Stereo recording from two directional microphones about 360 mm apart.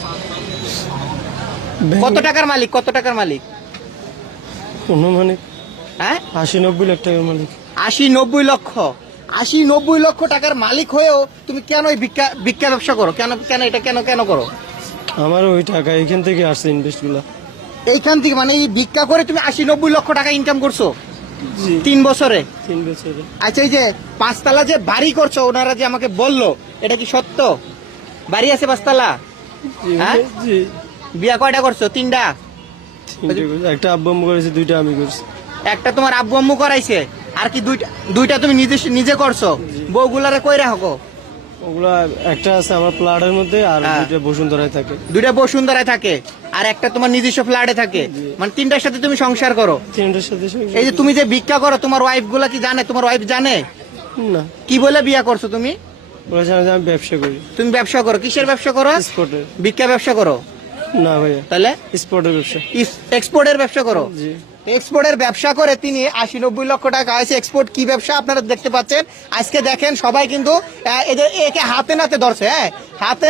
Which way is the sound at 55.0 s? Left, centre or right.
Centre.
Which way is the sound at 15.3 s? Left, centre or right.
Right.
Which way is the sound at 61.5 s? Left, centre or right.
Centre.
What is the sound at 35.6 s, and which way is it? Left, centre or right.
Speech, centre.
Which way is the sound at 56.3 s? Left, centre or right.
Right.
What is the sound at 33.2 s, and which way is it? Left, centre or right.
Speech, right.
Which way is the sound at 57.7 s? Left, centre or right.
Centre.